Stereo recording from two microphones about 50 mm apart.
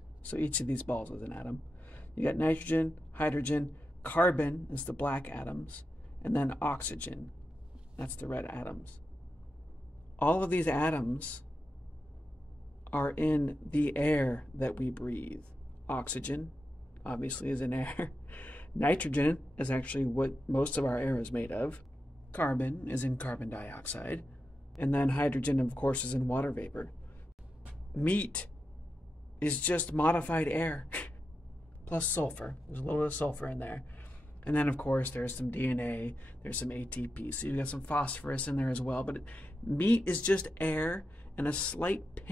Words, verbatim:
So each of these balls is an atom. You got nitrogen, hydrogen, carbon is the black atoms, and then oxygen, that's the red atoms. All of these atoms are in the air that we breathe. Oxygen, obviously, is in air. Nitrogen is actually what most of our air is made of. Carbon is in carbon dioxide. And then hydrogen, of course, is in water vapor. Meat is just modified air, plus sulfur. There's a little bit of sulfur in there. And then, of course, there's some D N A, there's some A T P, so you've got some phosphorus in there as well. But meat is just air and a slight pinch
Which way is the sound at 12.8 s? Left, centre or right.
Left.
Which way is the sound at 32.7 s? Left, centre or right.
Left.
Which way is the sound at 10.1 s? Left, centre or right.
Left.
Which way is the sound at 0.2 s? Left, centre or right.
Left.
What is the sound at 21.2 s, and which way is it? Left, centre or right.
Speech, left.